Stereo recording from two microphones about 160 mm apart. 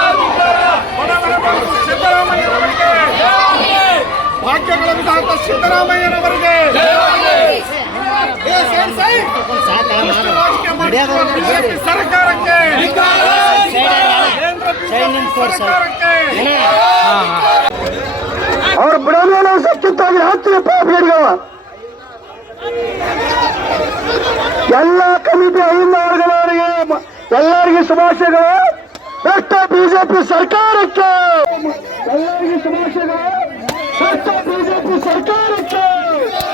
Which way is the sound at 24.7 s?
20° right (ahead or behind).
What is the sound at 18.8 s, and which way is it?
A man's voice, 20° right (ahead or behind).